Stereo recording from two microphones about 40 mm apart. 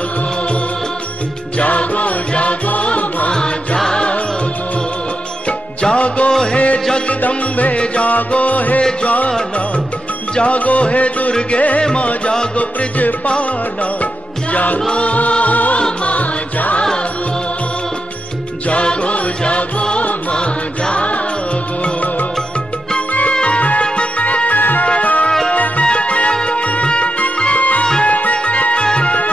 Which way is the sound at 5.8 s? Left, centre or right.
Left.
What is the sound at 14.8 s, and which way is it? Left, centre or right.
Music, left.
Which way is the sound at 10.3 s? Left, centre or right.
Left.